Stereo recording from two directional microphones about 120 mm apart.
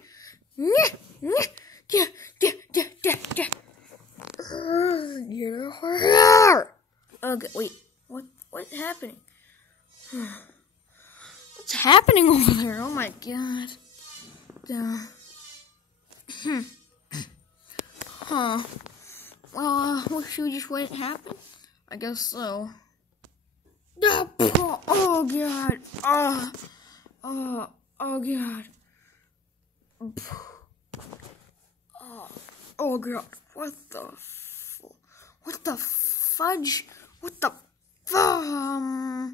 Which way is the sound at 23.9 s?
45° left (ahead or behind).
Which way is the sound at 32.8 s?
20° left (ahead or behind).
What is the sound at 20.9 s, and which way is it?
Speech, 55° left (ahead or behind).